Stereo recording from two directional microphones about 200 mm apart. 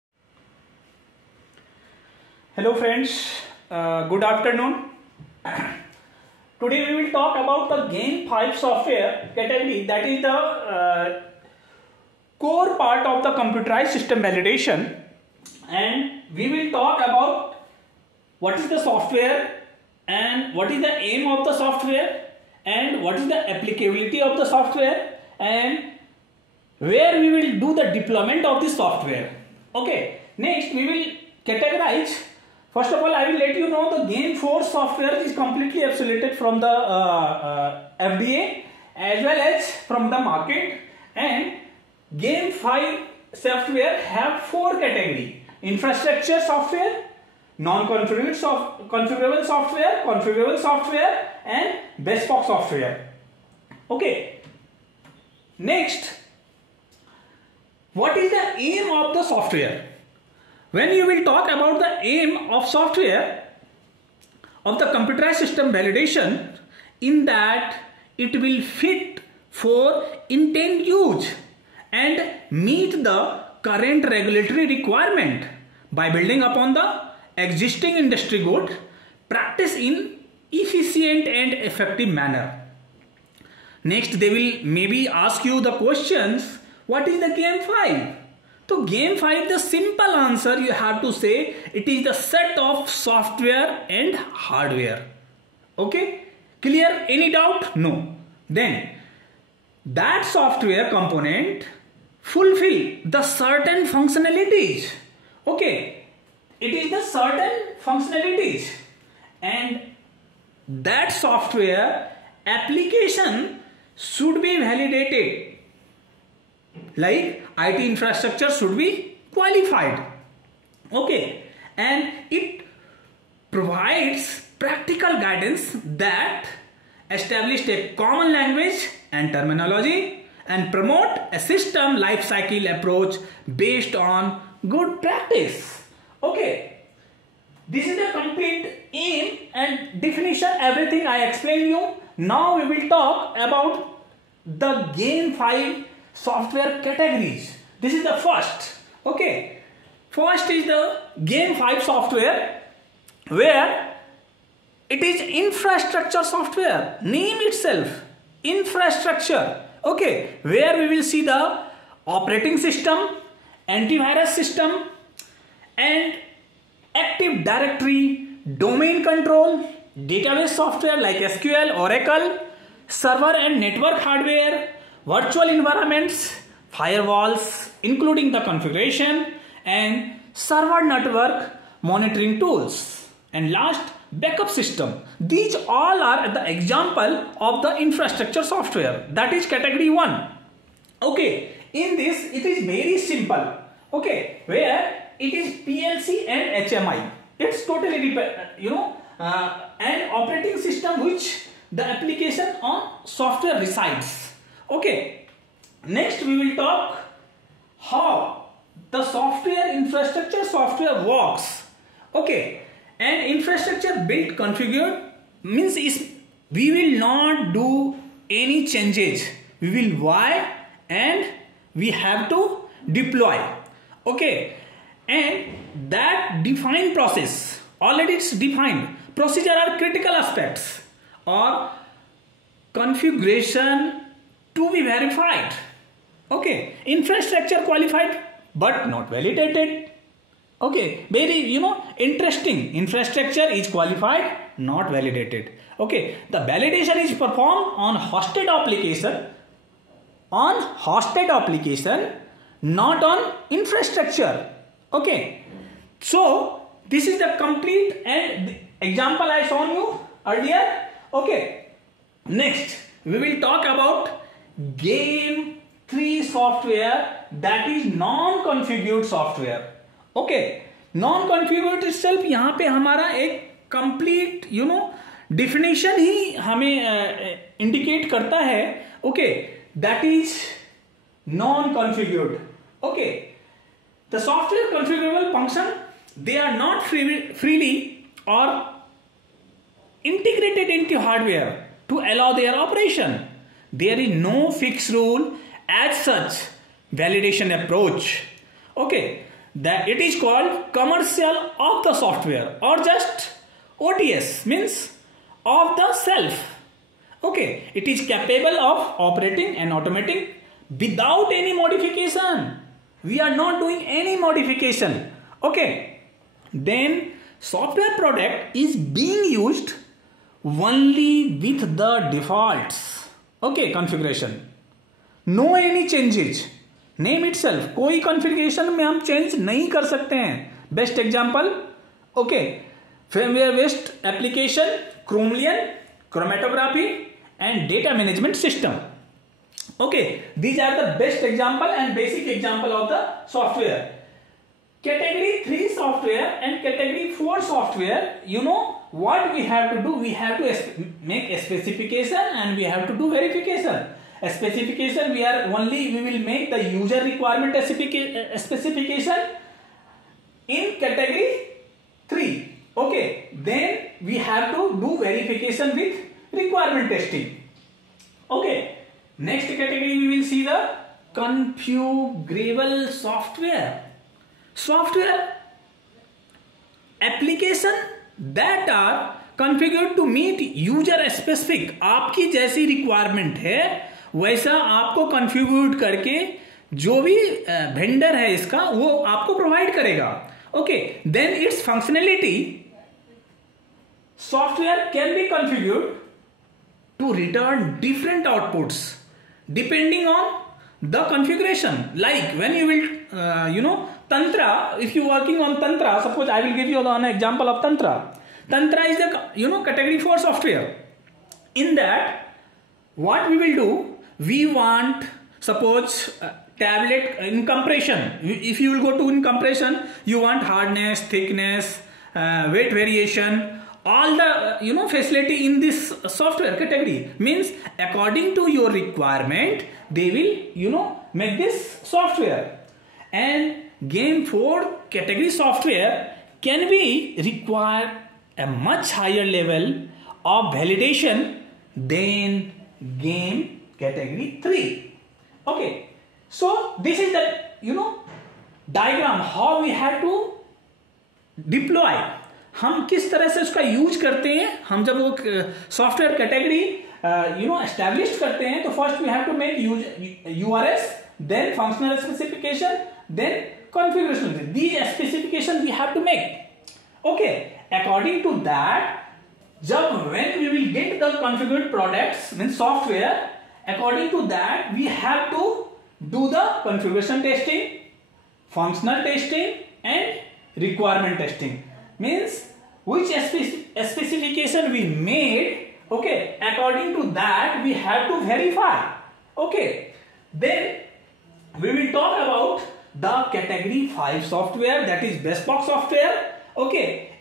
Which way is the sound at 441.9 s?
60° right (ahead or behind).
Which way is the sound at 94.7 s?
60° right (ahead or behind).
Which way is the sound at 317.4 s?
45° right (ahead or behind).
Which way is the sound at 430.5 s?
40° right (ahead or behind).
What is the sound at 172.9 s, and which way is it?
A woman's voice, 15° right (ahead or behind).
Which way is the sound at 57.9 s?
45° right (ahead or behind).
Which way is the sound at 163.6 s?
30° right (ahead or behind).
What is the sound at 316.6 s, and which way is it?
Speech, 35° right (ahead or behind).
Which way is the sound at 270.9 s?
25° right (ahead or behind).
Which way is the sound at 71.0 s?
60° right (ahead or behind).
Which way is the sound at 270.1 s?
Centre (ahead or behind).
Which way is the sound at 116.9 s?
60° right (ahead or behind).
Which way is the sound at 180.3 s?
20° right (ahead or behind).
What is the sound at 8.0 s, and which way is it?
Speech, 10° left (ahead or behind).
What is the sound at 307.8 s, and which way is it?
Speech, 40° right (ahead or behind).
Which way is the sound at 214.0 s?
55° right (ahead or behind).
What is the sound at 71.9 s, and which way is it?
Hiccup, 60° right (ahead or behind).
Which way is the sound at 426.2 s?
60° right (ahead or behind).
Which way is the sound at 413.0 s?
45° right (ahead or behind).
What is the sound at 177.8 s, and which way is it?
A woman's voice, 25° right (ahead or behind).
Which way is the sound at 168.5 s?
15° right (ahead or behind).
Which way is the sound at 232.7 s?
50° right (ahead or behind).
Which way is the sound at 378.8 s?
55° right (ahead or behind).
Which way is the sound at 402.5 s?
50° right (ahead or behind).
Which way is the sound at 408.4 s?
40° right (ahead or behind).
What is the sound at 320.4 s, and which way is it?
Speech, 35° right (ahead or behind).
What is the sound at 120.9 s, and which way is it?
A woman's voice, 60° right (ahead or behind).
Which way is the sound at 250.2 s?
20° right (ahead or behind).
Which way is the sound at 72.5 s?
60° right (ahead or behind).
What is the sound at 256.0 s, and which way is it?
Speech, 45° right (ahead or behind).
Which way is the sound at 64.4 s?
60° right (ahead or behind).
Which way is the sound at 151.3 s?
40° right (ahead or behind).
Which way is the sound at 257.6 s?
55° right (ahead or behind).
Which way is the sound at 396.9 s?
50° right (ahead or behind).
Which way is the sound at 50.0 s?
15° right (ahead or behind).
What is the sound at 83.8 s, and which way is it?
Speech, 60° right (ahead or behind).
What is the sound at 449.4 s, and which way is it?
Speech, 30° right (ahead or behind).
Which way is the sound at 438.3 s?
40° right (ahead or behind).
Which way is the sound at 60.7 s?
60° right (ahead or behind).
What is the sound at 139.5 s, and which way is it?
A woman's voice, 10° right (ahead or behind).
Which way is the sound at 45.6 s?
10° right (ahead or behind).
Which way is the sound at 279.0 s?
55° right (ahead or behind).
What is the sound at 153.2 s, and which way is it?
Speech, centre (ahead or behind).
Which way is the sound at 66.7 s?
60° right (ahead or behind).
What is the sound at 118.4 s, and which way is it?
A woman's voice, 55° right (ahead or behind).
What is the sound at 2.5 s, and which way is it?
A woman's voice, 15° left (ahead or behind).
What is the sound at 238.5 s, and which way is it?
A woman's voice, 30° right (ahead or behind).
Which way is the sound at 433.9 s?
60° right (ahead or behind).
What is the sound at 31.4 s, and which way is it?
A man's voice, 20° right (ahead or behind).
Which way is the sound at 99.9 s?
55° right (ahead or behind).